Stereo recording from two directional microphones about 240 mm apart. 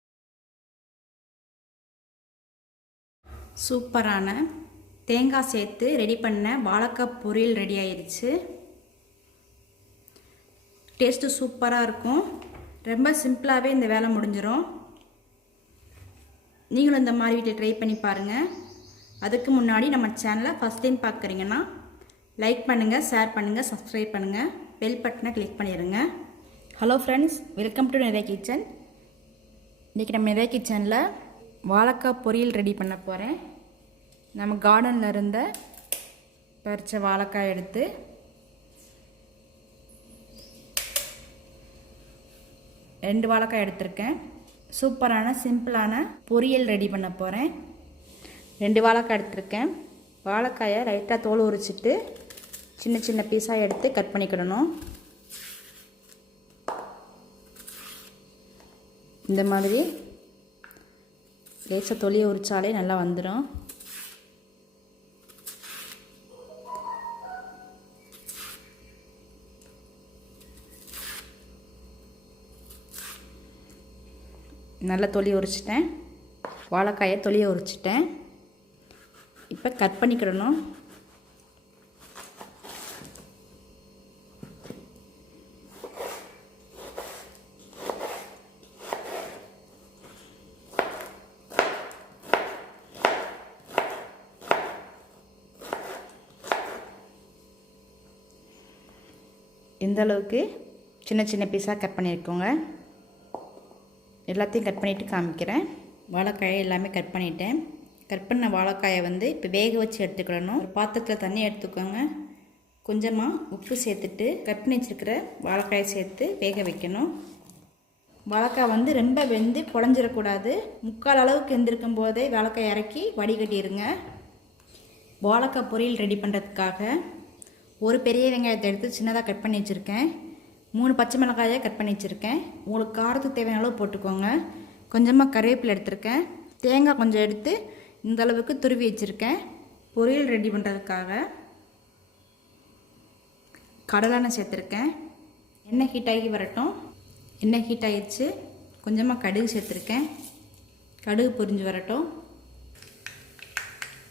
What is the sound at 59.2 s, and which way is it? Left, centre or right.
A woman's voice, centre.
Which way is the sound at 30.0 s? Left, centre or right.
Right.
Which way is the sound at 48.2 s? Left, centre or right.
Centre.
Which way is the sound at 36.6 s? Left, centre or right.
Right.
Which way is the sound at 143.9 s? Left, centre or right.
Left.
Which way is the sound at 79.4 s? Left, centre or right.
Left.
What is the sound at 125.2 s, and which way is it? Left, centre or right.
A woman's voice, left.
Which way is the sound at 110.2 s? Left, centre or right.
Left.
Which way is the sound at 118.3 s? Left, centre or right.
Left.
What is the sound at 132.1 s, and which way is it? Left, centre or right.
A woman's voice, left.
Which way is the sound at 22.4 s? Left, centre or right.
Left.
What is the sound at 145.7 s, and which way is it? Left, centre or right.
A woman's voice, left.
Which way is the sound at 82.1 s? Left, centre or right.
Centre.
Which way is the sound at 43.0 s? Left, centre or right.
Right.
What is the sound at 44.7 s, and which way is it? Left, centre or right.
A woman's voice, right.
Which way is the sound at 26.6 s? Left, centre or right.
Right.